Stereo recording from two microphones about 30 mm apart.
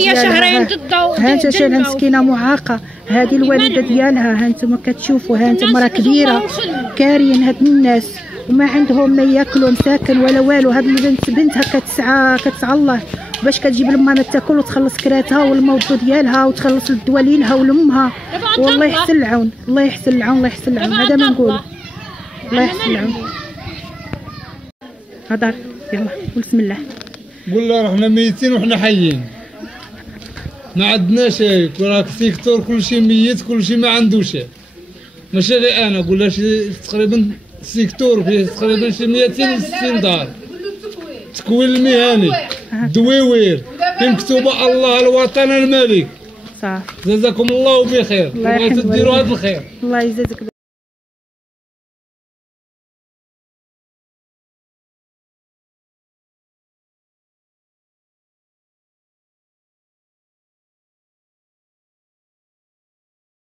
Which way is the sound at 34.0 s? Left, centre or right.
Right.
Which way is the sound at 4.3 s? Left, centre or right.
Left.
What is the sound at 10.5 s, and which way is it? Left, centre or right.
Speech, left.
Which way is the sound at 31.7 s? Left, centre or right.
Right.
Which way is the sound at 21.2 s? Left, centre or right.
Centre.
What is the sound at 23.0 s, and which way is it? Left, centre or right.
A man's voice, centre.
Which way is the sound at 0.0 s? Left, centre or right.
Right.